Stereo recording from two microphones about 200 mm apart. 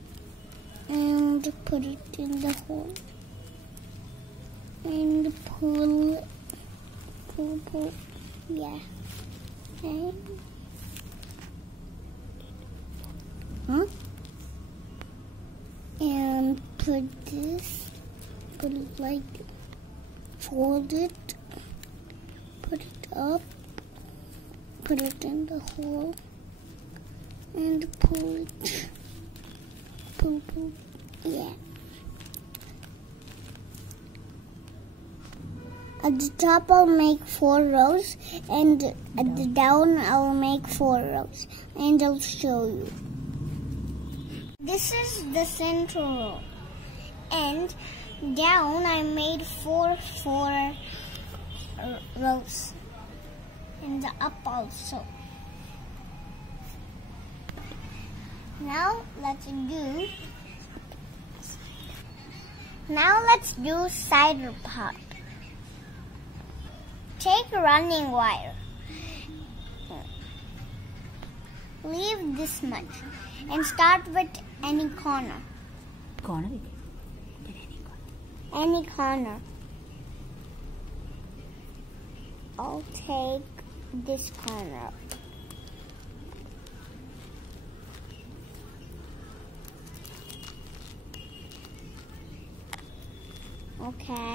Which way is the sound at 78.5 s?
10° right (ahead or behind).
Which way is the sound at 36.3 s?
30° right (ahead or behind).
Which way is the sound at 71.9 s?
Centre (ahead or behind).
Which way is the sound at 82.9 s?
10° right (ahead or behind).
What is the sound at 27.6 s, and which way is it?
Speech, 40° right (ahead or behind).